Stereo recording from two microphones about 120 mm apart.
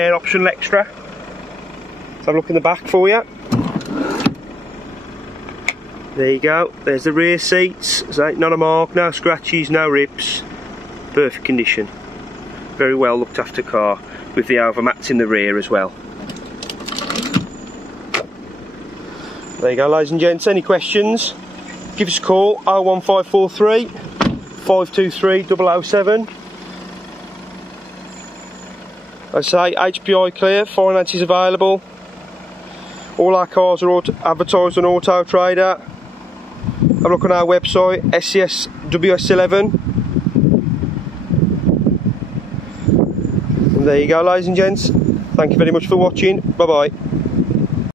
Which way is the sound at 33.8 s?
Centre (ahead or behind).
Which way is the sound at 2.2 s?
30° right (ahead or behind).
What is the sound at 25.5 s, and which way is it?
Speech, 25° right (ahead or behind).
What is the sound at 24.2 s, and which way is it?
Vehicle, 5° left (ahead or behind).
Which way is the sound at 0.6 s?
20° right (ahead or behind).